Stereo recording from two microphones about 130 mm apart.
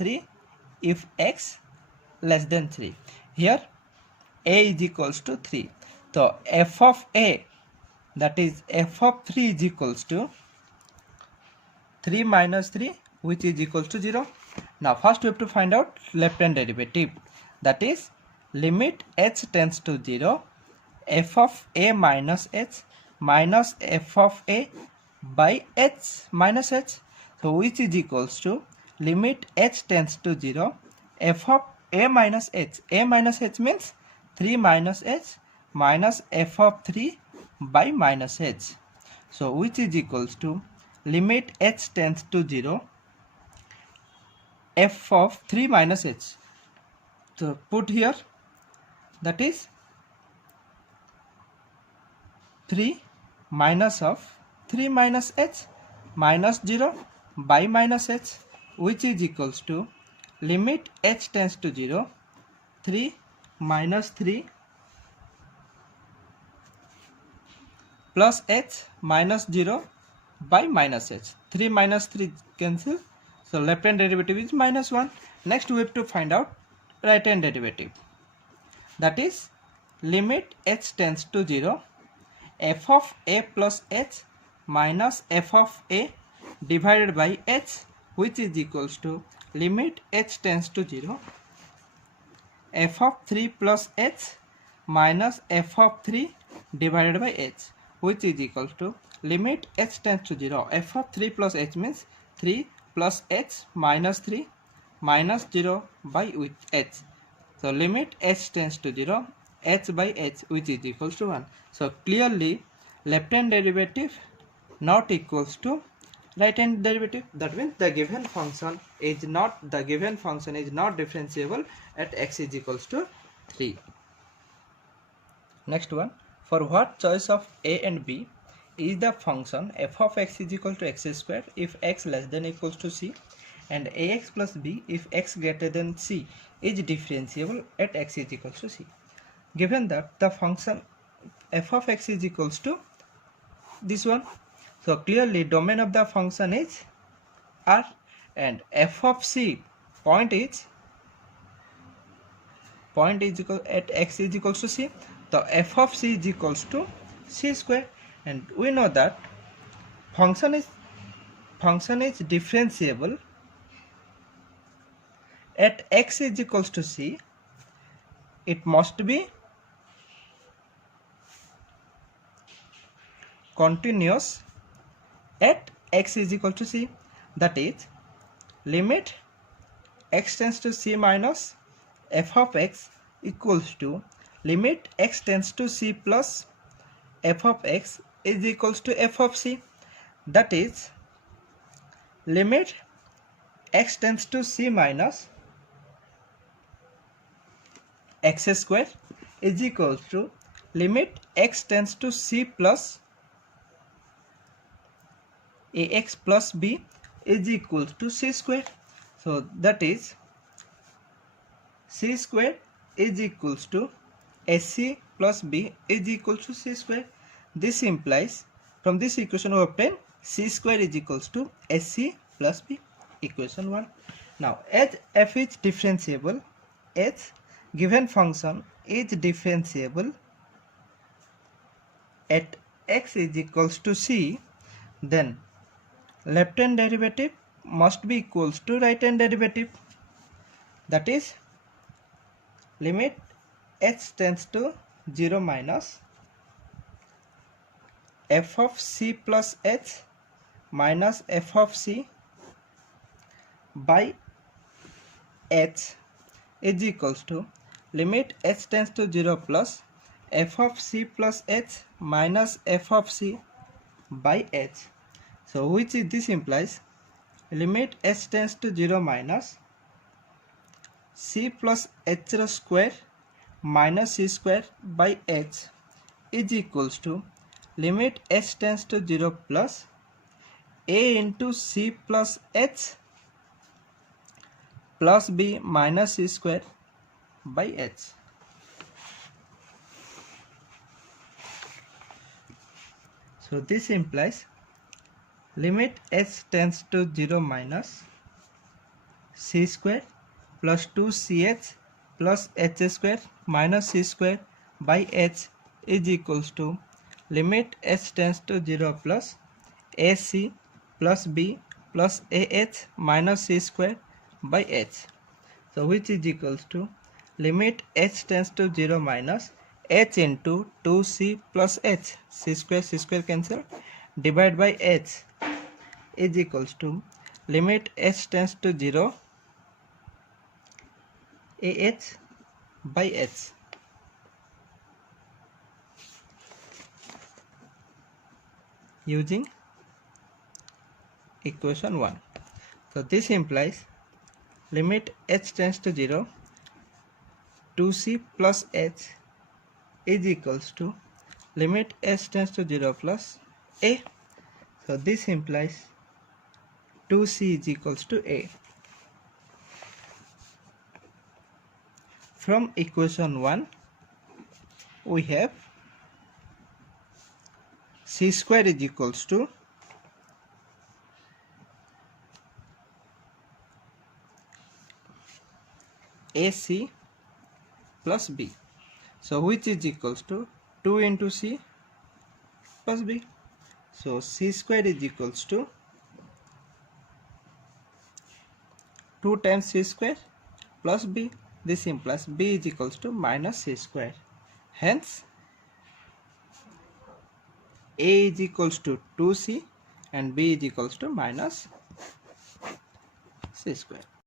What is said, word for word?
three if x less than three. Here a is equals to three. So f of a, that is f of three, is equals to three minus three, which is equals to zero. Now first we have to find out left hand derivative, that is limit h tends to zero, f of a minus h minus f of a by h minus h, so which is equals to limit h tends to zero, f of a minus h, a minus h means three minus h minus f of three by minus h, so which is equals to limit h tends to zero, f of three minus h. So put here, that is three minus of three minus h minus zero by minus h, which is equals to limit h tends to zero, three minus three plus h minus zero by minus h. three minus three cancel, so left hand derivative is minus one. Next we have to find out right hand derivative, that is limit h tends to zero, f of a plus h minus f of a divided by h, which is equals to limit h tends to zero, f of three plus h minus f of three divided by h, which is equals to limit h tends to zero, f of three plus h means three plus h minus three minus zero by with h, so limit h tends to zero, h by h, which is equals to one. So clearly left hand derivative not equals to right hand derivative, that means the given function is not the given function is not differentiable at x is equals to three. Next one, for what choice of a and b is the function f of x is equal to x square if x less than equals to c, and ax plus b if x greater than c is differentiable at x is equals to c. Given that the function f of x is equals to this one, so clearly domain of the function is R, and f of c point is point is equal at x is equals to c, the f of c is equals to c square, and we know that function is function is differentiable at x is equals to c. It must be continuous at x is equal to c, that is limit x tends to c minus f of x equals to limit x tends to c plus f of x is equals to f of c, that is limit x tends to c minus x square is equals to limit x tends to c plus ax plus b is equal to c square. So that is c square is equals to ac plus b is equal to c square. This implies from this equation we obtain c square is equals to ac plus b, equation one. Now as f is differentiable, as given function is differentiable at x is equals to c, then left hand derivative must be equals to right hand derivative. That is limit h tends to zero minus f of c plus h minus f of c by h is equals to limit h tends to zero plus f of c plus h minus f of c by h. So which is this implies limit h tends to zero minus c plus h square minus c square by h is equals to limit h tends to zero plus a into c plus h plus b minus c square by h. So this implies limit h tends to zero minus c square plus two c h plus h square minus c square by h is equals to limit h tends to zero plus ac plus b plus ah minus c square by h. So which is equals to limit h tends to zero minus h into two c plus h, c square c square cancel, divided by h is equals to limit h tends to zero ah by h. Using equation one. So this implies limit h tends to zero, two c plus h is equals to limit h tends to zero plus a. So this implies two c is equals to a. From equation one we have c square is equals to ac plus b. So which is equals to two into c plus b. So c square is equals to two times c square plus b. This implies b is equals to minus c square. Hence a is equals to two c and b is equals to minus c square.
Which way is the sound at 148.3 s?
65° right (ahead or behind).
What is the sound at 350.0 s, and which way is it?
Speech, 90° right.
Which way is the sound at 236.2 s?
65° right (ahead or behind).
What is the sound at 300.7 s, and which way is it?
Speech, 90° right.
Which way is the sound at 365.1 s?
55° right (ahead or behind).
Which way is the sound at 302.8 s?
80° right.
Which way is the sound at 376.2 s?
45° right (ahead or behind).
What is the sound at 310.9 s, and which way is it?
Speech, 90° right.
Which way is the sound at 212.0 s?
70° right (ahead or behind).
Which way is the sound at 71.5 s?
45° right (ahead or behind).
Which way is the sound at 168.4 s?
55° right (ahead or behind).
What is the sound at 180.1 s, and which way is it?
Speech, 55° right (ahead or behind).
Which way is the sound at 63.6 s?
60° right (ahead or behind).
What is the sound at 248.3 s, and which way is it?
Speech, 60° right (ahead or behind).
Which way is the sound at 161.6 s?
65° right (ahead or behind).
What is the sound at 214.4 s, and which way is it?
Speech, 55° right (ahead or behind).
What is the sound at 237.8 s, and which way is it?
Speech, 70° right (ahead or behind).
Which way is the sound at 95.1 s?
45° right (ahead or behind).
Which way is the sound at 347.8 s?
75° right (ahead or behind).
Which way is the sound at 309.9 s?
70° right (ahead or behind).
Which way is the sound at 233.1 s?
90° right.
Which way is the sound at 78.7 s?
40° right (ahead or behind).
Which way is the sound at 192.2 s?
55° right (ahead or behind).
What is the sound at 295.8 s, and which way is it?
Speech, 90° right.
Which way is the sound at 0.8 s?
55° right (ahead or behind).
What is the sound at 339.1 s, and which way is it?
Speech, 70° right (ahead or behind).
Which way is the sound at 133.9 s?
80° right.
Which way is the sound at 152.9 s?
60° right (ahead or behind).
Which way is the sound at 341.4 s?
75° right (ahead or behind).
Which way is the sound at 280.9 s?
40° right (ahead or behind).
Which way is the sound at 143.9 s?
65° right (ahead or behind).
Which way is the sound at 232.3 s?
70° right (ahead or behind).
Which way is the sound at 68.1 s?
45° right (ahead or behind).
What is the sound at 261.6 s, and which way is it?
Speech, 45° right (ahead or behind).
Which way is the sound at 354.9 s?
90° right.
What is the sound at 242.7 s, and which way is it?
Speech, 70° right (ahead or behind).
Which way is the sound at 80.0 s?
40° right (ahead or behind).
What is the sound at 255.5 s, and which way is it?
Speech, 55° right (ahead or behind).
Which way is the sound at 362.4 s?
85° right.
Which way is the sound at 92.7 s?
45° right (ahead or behind).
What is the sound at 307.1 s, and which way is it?
Speech, 80° right.